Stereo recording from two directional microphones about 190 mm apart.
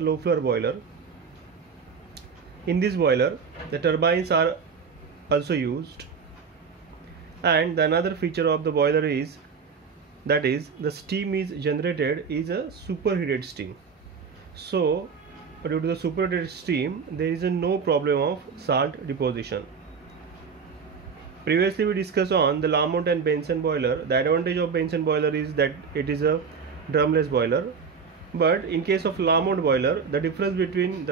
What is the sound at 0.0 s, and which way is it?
Speech, 60° right (ahead or behind).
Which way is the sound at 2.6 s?
60° right (ahead or behind).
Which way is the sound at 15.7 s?
60° right (ahead or behind).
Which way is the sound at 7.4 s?
60° right (ahead or behind).